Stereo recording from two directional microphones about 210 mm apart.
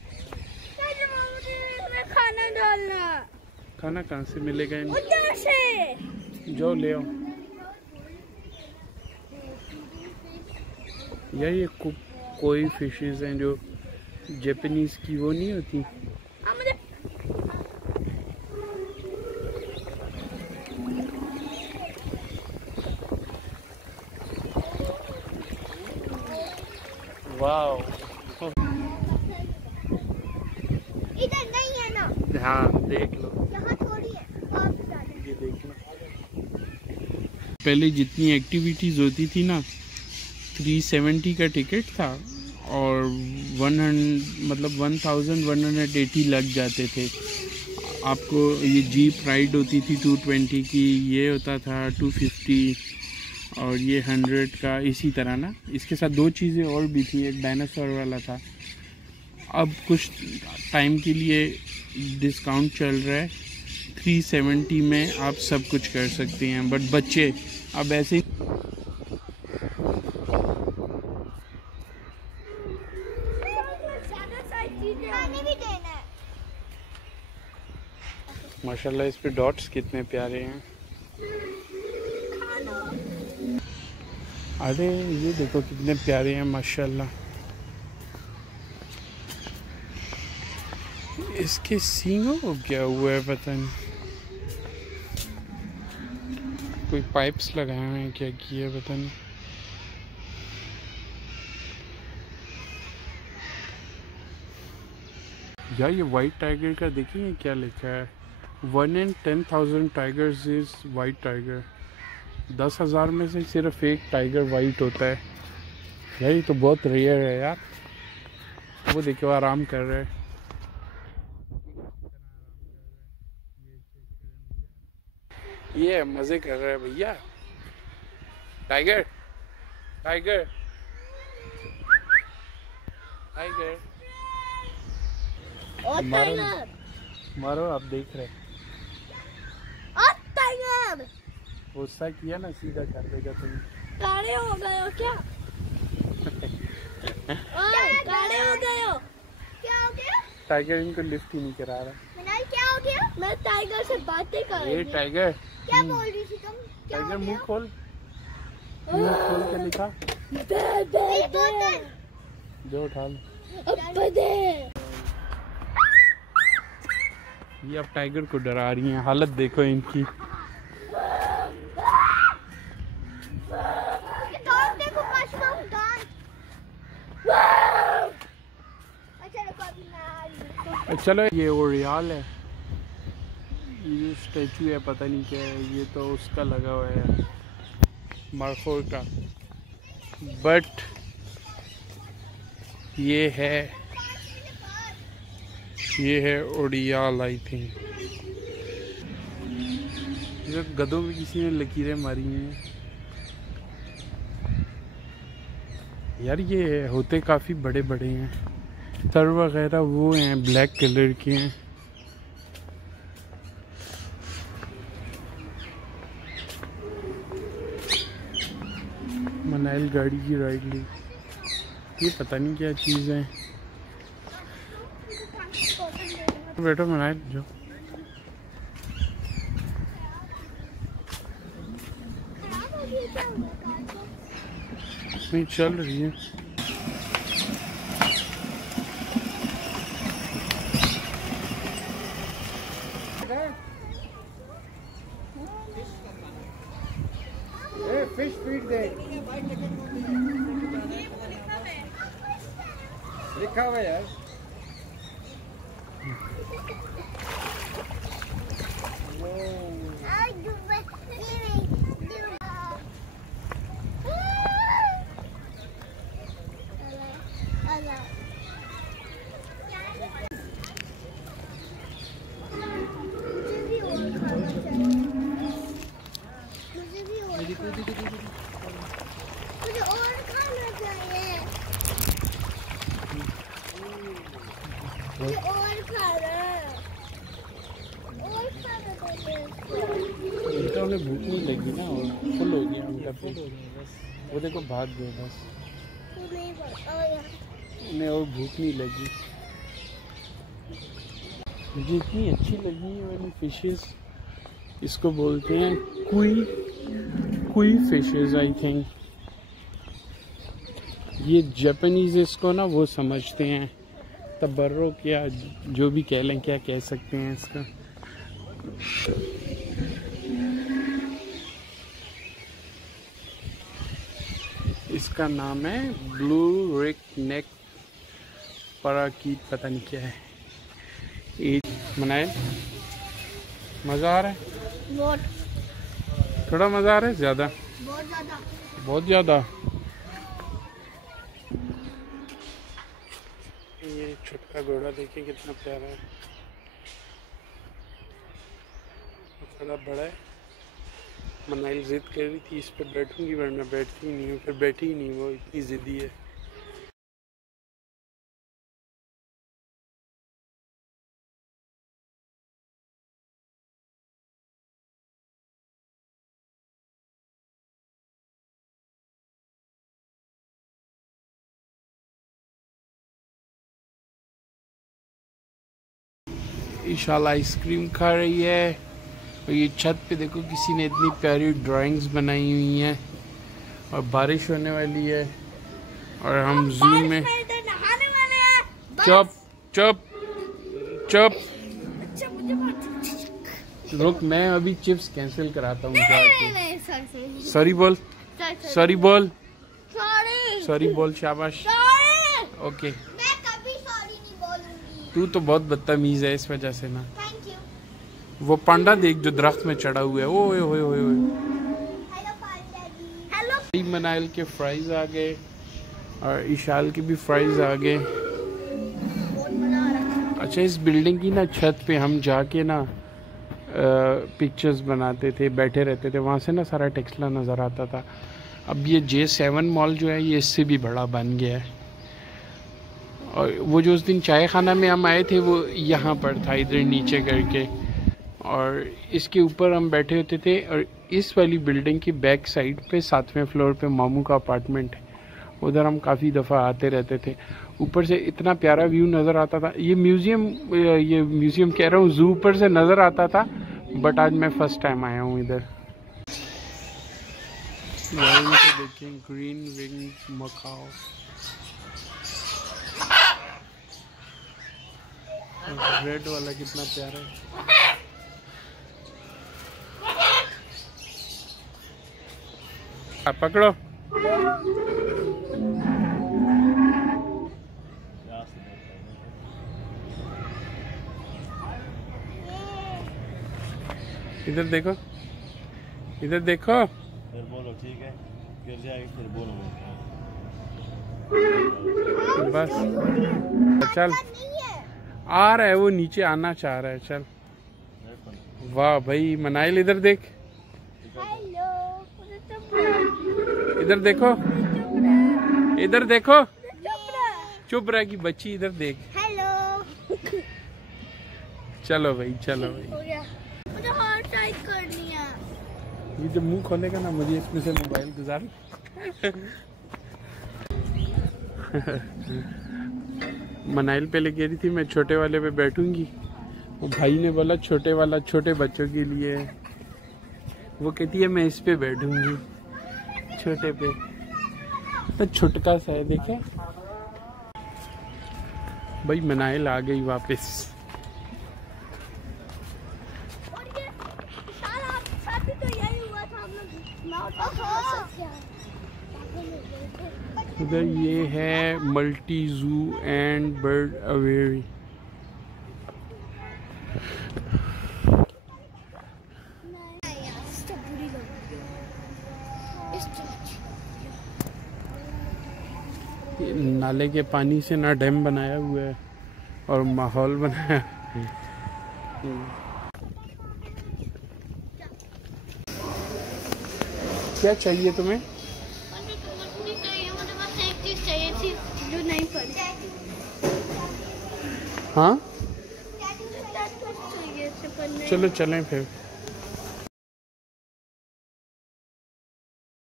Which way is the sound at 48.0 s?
5° left (ahead or behind).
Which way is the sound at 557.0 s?
50° right (ahead or behind).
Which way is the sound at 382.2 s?
10° left (ahead or behind).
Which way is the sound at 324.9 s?
10° right (ahead or behind).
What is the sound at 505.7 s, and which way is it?
Speech, centre (ahead or behind).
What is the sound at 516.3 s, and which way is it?
Speech, 10° left (ahead or behind).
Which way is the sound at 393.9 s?
20° right (ahead or behind).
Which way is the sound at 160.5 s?
20° right (ahead or behind).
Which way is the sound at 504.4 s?
50° right (ahead or behind).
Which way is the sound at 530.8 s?
10° left (ahead or behind).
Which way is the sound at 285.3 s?
35° left (ahead or behind).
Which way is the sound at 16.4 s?
50° right (ahead or behind).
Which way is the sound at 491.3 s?
50° right (ahead or behind).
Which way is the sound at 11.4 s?
5° right (ahead or behind).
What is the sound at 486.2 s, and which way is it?
Speech, centre (ahead or behind).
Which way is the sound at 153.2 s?
20° right (ahead or behind).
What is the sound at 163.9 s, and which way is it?
Speech, 30° right (ahead or behind).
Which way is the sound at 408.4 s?
10° left (ahead or behind).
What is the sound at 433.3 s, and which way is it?
Speech, 5° right (ahead or behind).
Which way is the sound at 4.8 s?
45° right (ahead or behind).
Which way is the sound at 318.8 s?
50° left (ahead or behind).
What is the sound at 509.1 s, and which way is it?
Child singing, 50° right (ahead or behind).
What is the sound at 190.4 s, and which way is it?
Speech, centre (ahead or behind).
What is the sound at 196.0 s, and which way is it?
Speech, centre (ahead or behind).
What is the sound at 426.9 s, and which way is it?
Speech, centre (ahead or behind).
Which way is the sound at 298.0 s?
15° left (ahead or behind).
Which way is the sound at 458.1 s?
10° right (ahead or behind).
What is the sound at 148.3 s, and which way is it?
Speech, 25° right (ahead or behind).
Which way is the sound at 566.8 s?
20° right (ahead or behind).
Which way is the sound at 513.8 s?
55° left (ahead or behind).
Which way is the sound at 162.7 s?
30° left (ahead or behind).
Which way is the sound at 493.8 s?
15° right (ahead or behind).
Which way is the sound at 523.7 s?
Centre (ahead or behind).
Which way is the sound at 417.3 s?
5° left (ahead or behind).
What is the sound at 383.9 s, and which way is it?
Speech, 5° right (ahead or behind).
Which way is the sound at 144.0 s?
20° right (ahead or behind).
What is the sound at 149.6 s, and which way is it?
A child's voice, 50° left (ahead or behind).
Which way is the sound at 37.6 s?
Centre (ahead or behind).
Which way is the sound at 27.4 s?
Centre (ahead or behind).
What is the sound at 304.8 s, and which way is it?
Speech, 20° left (ahead or behind).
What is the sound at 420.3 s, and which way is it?
Speech, 5° left (ahead or behind).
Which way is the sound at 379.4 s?
Centre (ahead or behind).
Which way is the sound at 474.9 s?
35° right (ahead or behind).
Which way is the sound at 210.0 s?
35° right (ahead or behind).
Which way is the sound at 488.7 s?
40° left (ahead or behind).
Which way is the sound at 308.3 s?
20° left (ahead or behind).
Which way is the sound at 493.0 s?
45° right (ahead or behind).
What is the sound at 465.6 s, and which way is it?
Speech, 10° left (ahead or behind).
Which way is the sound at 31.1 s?
35° right (ahead or behind).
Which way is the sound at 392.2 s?
40° right (ahead or behind).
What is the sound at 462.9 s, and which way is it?
Bird, 10° left (ahead or behind).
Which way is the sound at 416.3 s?
15° right (ahead or behind).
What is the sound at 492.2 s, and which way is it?
Speech, centre (ahead or behind).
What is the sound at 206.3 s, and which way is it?
Speech, 5° left (ahead or behind).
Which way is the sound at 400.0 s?
15° right (ahead or behind).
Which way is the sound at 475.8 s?
40° right (ahead or behind).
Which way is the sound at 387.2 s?
35° right (ahead or behind).